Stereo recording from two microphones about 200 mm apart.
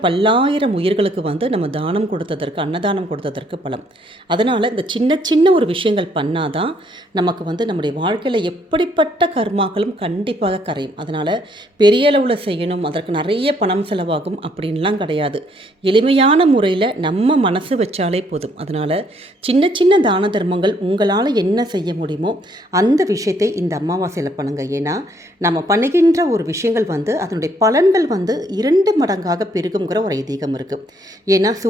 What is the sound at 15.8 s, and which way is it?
A woman's voice, 25° right (ahead or behind).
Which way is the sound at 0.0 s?
25° right (ahead or behind).